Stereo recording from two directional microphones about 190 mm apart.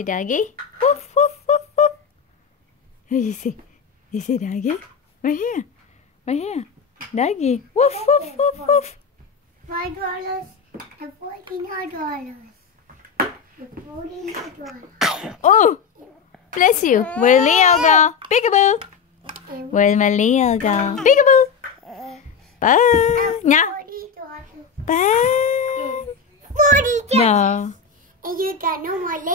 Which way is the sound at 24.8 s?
40° left (ahead or behind).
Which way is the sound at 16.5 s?
45° left (ahead or behind).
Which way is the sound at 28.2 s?
50° right (ahead or behind).